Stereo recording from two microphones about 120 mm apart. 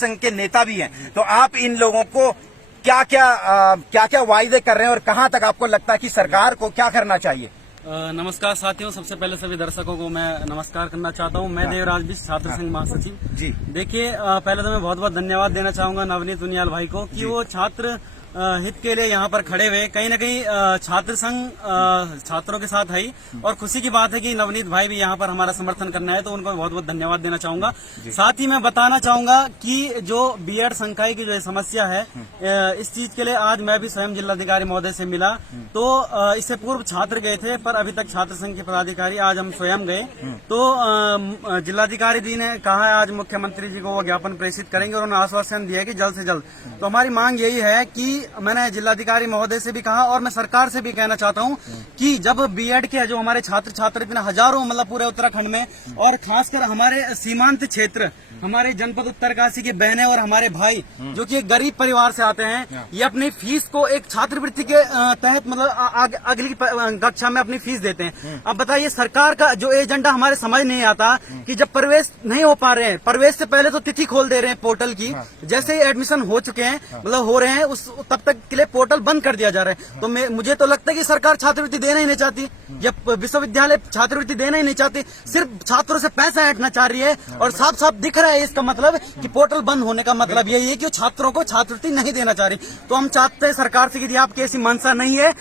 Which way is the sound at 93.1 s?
20° right (ahead or behind).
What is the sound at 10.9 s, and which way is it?
Speech, 20° right (ahead or behind).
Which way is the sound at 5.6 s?
15° left (ahead or behind).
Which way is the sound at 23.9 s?
35° right (ahead or behind).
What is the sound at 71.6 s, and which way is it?
Speech, 15° right (ahead or behind).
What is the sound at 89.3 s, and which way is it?
Speech, 35° right (ahead or behind).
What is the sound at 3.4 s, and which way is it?
A man's voice, 15° left (ahead or behind).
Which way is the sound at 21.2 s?
30° right (ahead or behind).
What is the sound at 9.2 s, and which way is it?
Speech, 15° right (ahead or behind).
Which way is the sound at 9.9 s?
35° right (ahead or behind).